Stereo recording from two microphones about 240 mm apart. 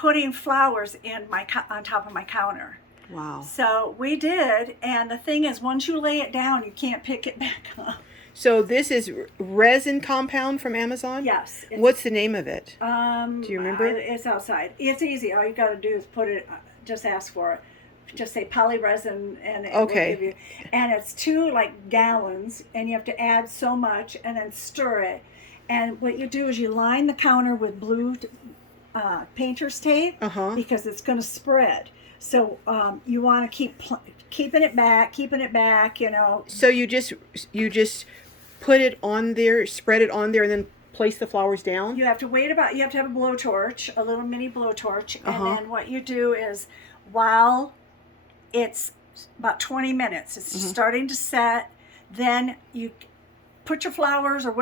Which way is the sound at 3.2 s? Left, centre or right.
Centre.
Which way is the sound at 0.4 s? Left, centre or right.
Centre.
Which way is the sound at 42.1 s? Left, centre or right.
Left.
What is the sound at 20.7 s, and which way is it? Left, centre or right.
Speech, left.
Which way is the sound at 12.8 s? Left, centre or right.
Left.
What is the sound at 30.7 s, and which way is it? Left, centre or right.
Speech, left.